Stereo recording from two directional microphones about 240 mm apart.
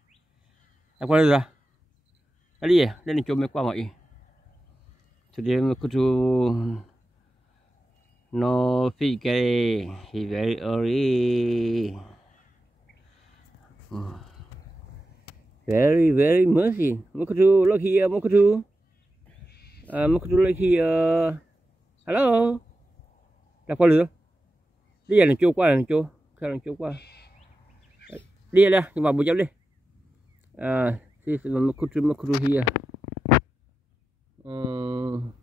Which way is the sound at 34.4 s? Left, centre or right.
Centre.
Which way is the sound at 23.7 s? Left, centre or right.
Centre.